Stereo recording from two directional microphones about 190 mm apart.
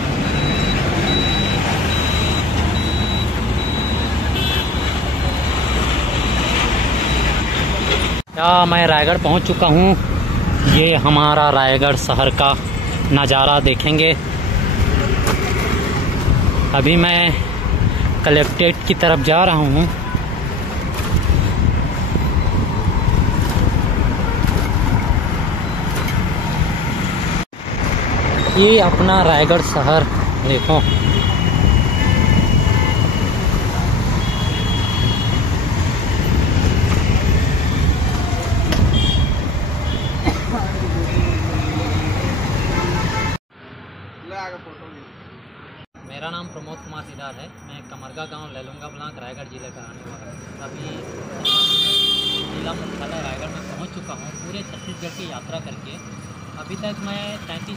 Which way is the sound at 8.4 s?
10° right (ahead or behind).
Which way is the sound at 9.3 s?
45° right (ahead or behind).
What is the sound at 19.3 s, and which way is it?
Speech, 35° right (ahead or behind).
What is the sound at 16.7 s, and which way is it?
Speech, 35° right (ahead or behind).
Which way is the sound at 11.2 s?
20° right (ahead or behind).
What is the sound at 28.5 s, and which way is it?
Speech, 25° right (ahead or behind).